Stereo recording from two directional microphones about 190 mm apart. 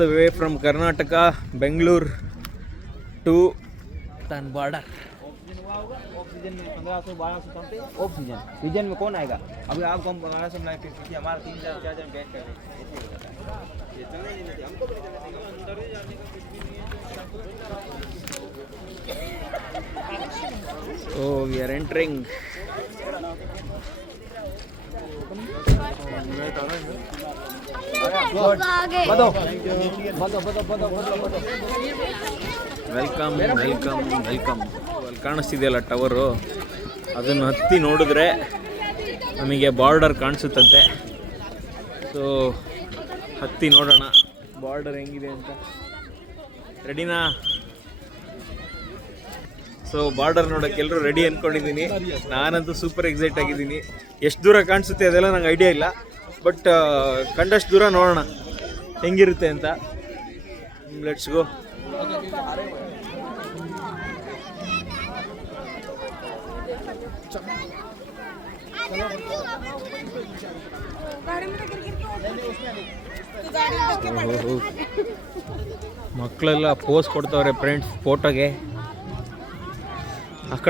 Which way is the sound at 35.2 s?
Centre (ahead or behind).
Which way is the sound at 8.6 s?
25° right (ahead or behind).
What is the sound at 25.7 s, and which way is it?
Music, 55° right (ahead or behind).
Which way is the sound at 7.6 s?
20° left (ahead or behind).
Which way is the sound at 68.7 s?
5° right (ahead or behind).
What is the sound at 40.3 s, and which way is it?
A man's voice, 5° left (ahead or behind).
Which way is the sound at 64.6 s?
40° right (ahead or behind).